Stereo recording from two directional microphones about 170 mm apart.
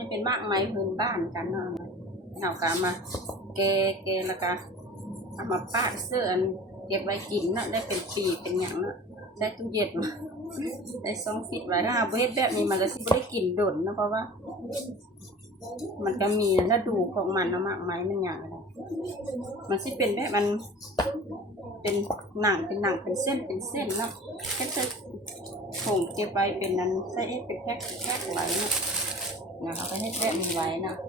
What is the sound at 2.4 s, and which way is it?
Speech, 20° right (ahead or behind).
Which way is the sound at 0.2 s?
25° right (ahead or behind).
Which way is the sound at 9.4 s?
20° right (ahead or behind).